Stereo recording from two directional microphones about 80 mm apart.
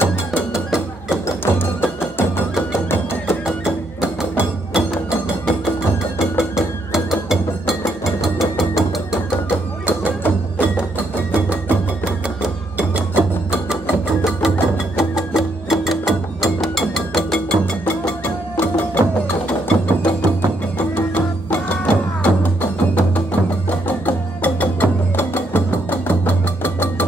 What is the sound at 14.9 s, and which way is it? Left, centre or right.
Music, centre.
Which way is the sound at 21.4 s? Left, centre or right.
Centre.